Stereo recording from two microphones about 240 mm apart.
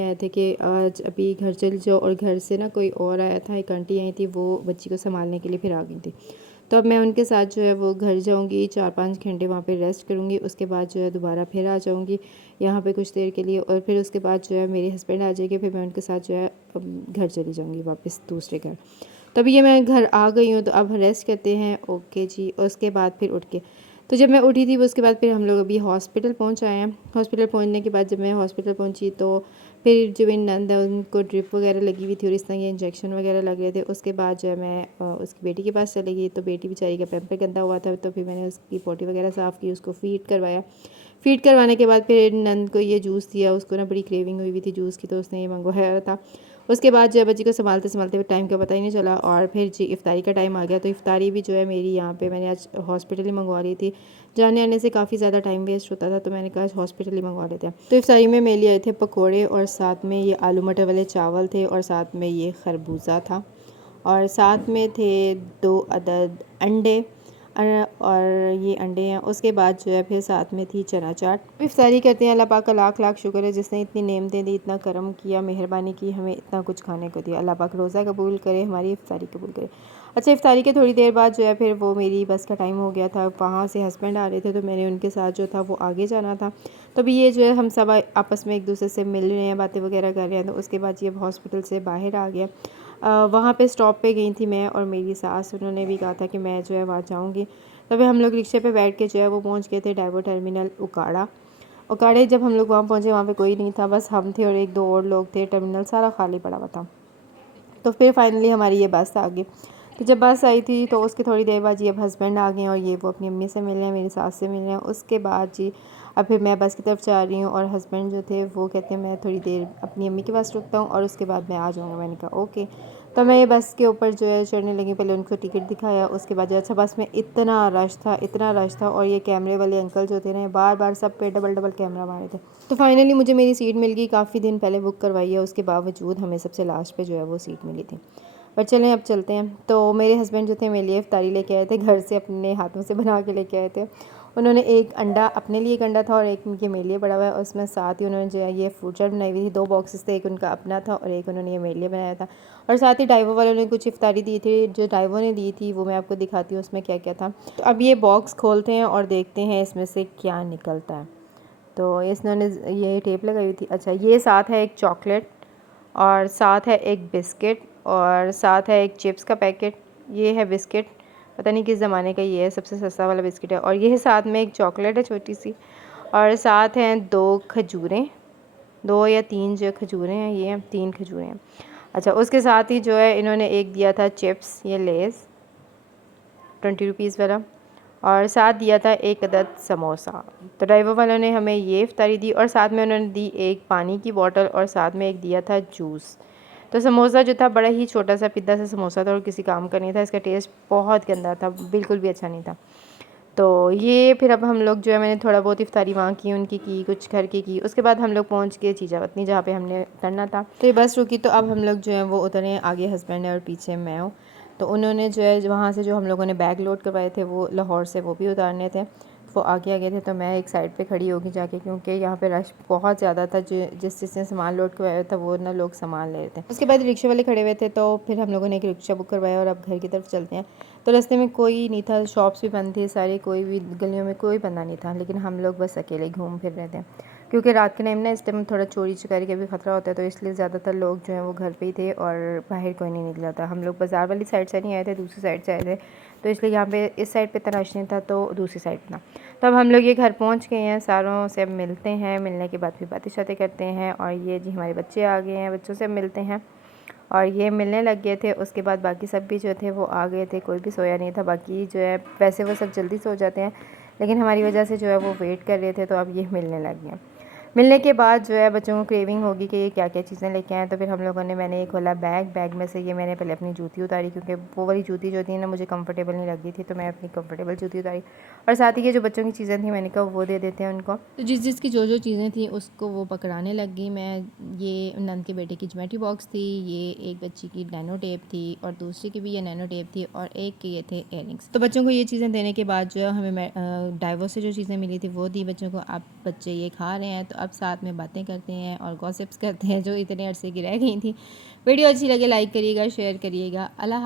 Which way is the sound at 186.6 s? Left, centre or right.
Centre.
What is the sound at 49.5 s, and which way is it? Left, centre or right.
Speech, right.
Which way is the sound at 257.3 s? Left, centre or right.
Centre.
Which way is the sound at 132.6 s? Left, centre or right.
Right.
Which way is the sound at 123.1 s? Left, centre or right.
Right.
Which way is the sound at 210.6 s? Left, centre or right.
Right.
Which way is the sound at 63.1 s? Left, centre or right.
Right.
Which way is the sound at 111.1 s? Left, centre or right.
Right.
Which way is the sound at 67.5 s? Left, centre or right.
Right.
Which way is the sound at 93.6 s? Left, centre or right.
Right.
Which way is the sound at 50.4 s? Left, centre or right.
Right.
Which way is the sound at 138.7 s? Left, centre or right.
Right.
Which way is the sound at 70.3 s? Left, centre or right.
Right.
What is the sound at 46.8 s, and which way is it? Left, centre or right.
Speech, right.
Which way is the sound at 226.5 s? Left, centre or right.
Right.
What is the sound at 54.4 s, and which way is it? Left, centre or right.
Speech, right.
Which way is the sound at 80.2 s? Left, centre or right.
Right.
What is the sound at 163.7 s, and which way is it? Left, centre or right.
A woman's voice, centre.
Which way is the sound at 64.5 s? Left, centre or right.
Right.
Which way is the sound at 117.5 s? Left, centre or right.
Right.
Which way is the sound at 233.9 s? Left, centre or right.
Centre.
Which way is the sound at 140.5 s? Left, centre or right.
Right.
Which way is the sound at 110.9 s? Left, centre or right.
Centre.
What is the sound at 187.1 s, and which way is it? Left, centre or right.
A woman's voice, centre.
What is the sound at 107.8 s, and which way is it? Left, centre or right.
A woman's voice, right.